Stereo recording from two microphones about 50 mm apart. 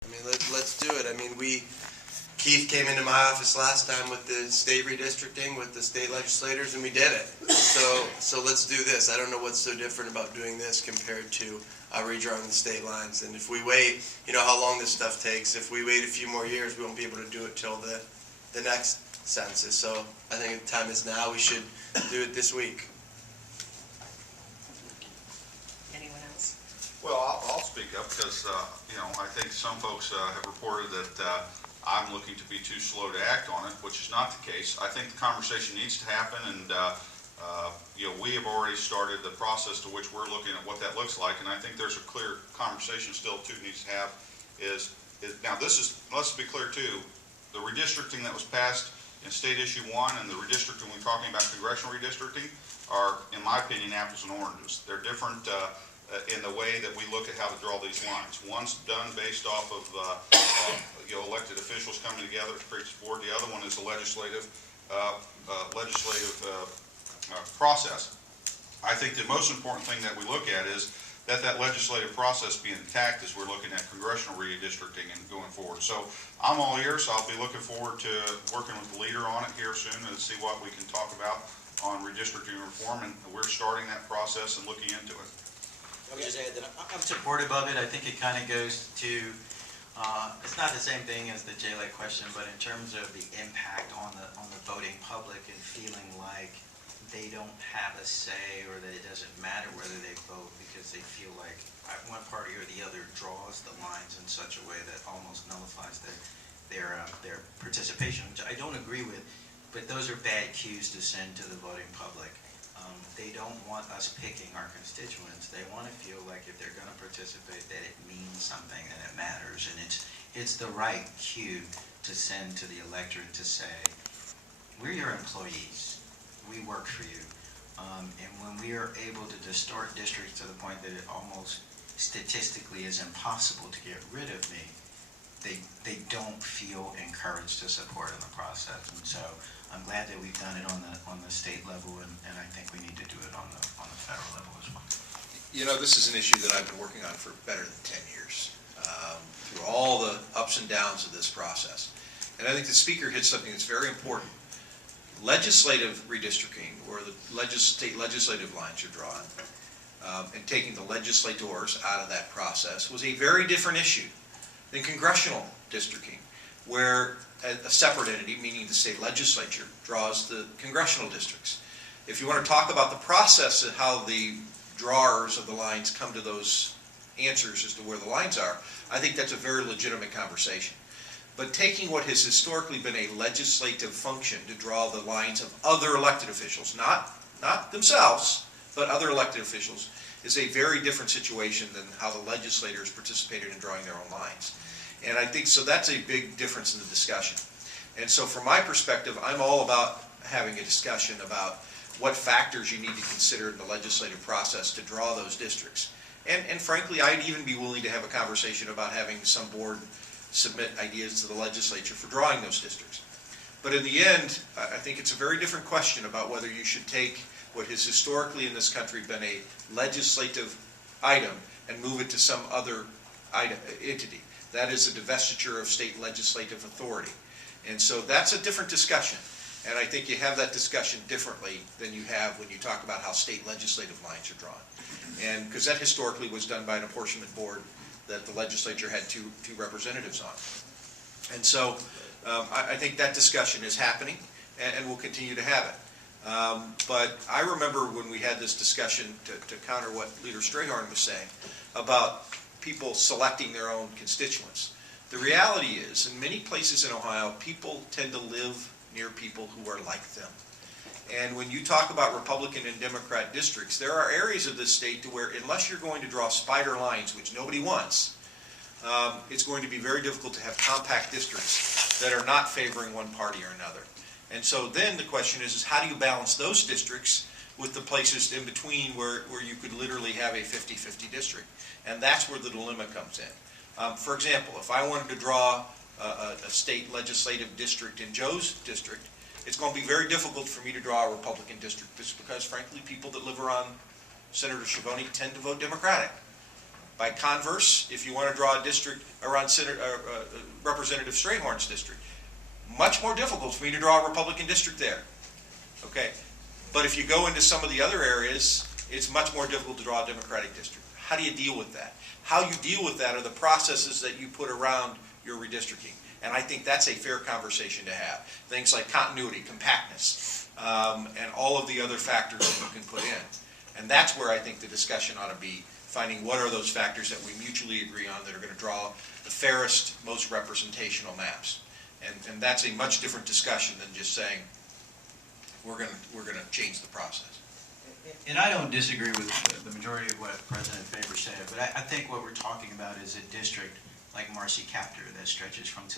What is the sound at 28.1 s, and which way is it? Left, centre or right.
Speech, centre.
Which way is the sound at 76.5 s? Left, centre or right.
Centre.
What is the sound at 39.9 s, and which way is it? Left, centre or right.
Speech, centre.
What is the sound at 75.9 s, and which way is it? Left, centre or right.
Speech, left.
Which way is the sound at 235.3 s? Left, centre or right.
Centre.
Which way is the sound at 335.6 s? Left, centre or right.
Centre.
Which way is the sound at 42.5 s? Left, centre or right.
Centre.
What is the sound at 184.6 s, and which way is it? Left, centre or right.
A man's voice, centre.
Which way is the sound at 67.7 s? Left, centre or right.
Centre.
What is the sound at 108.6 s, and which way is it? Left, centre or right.
Speech, centre.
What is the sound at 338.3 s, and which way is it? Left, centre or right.
Speech, centre.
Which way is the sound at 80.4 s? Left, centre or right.
Centre.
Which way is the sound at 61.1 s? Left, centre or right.
Centre.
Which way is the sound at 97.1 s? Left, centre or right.
Centre.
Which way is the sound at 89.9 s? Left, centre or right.
Centre.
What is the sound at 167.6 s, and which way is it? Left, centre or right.
Speech, centre.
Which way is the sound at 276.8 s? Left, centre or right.
Centre.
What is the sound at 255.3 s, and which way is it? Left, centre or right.
Speech, centre.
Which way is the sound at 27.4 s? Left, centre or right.
Centre.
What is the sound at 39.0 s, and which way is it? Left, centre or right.
Speech, centre.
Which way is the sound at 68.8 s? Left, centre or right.
Centre.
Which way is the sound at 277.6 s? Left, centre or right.
Centre.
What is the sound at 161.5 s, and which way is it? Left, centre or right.
Speech, centre.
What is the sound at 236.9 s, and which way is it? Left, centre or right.
Speech, centre.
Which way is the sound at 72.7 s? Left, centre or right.
Left.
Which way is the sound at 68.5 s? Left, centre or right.
Left.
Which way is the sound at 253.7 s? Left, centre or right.
Centre.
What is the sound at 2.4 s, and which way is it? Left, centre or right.
Speech, centre.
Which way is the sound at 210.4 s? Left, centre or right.
Centre.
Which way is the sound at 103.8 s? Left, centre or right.
Centre.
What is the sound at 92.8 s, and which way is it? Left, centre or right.
Speech, centre.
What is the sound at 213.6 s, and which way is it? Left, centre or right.
A man's voice, centre.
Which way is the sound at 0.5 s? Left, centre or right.
Centre.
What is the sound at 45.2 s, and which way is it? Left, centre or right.
Speech, centre.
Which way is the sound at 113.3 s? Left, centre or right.
Centre.